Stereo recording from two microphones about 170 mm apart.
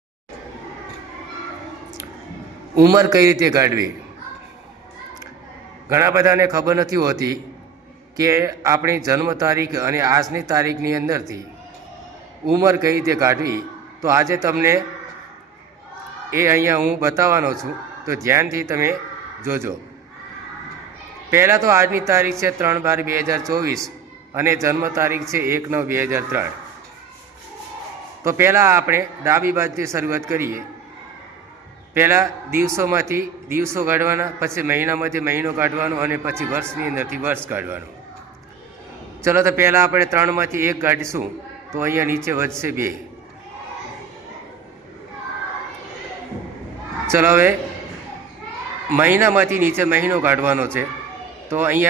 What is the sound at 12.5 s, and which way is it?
Speech, 20° right (ahead or behind).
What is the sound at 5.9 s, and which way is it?
Speech, 15° right (ahead or behind).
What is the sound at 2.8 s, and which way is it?
Speech, 20° right (ahead or behind).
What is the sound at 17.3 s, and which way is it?
A man's voice, 20° right (ahead or behind).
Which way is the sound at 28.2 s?
15° right (ahead or behind).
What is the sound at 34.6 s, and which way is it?
A man's voice, 15° right (ahead or behind).